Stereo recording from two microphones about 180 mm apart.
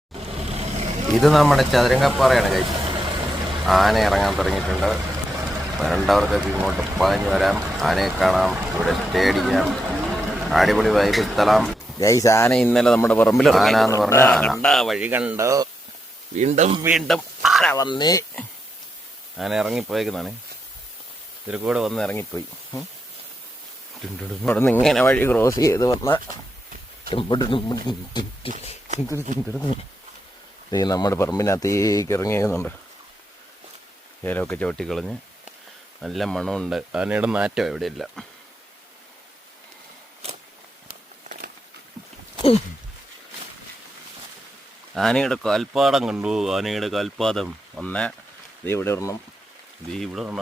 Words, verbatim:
ഇത് നമ്മുടെ ചതുരംഗപ്പാറയാണ് കഴിച്ചത്. ആന ഇറങ്ങാൻ തുടങ്ങിയിട്ടുണ്ട്. വരണ്ടവർക്കൊക്കെ ഇങ്ങോട്ട് പാഞ്ഞു വരാം, ആനയെ കാണാം, ഇവിടെ സ്റ്റേ അടിക്കാം. അടിപൊളി വൈബ് സ്ഥലം ഗൈസ്. ആന ഇന്നലെ നമ്മുടെ പറമ്പിൽ ആന എന്ന് പറഞ്ഞ കണ്ട വഴി കണ്ടോ, വീണ്ടും വീണ്ടും ആന വന്നേ. ആന ഇറങ്ങിപ്പോയേക്കുന്നതാണ്, ഇതിൽ കൂടെ വന്ന് ഇറങ്ങിപ്പോയി. ഇവിടെ നിന്ന് ഇങ്ങനെ വഴി ക്രോസ് ചെയ്ത് വന്ന നമ്മുടെ പറമ്പിനകത്തേക്ക് ഇറങ്ങിയുന്നുണ്ട്. ഏലമൊക്കെ ചവിട്ടിക്കളഞ്ഞ് നല്ല മണമുണ്ട്. ആനയുടെ നാറ്റം എവിടെയില്ല. ആനയുടെ കാൽപ്പാടം കണ്ടു. ആനയുടെ കാൽപാദം ഒന്ന് ഇവിടെ ഒരെണ്ണം, ഇവിടെ ഒരെണ്ണം.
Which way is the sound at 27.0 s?
25° left (ahead or behind).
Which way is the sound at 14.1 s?
15° left (ahead or behind).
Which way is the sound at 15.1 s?
15° right (ahead or behind).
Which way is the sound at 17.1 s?
Centre (ahead or behind).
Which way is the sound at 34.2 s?
10° left (ahead or behind).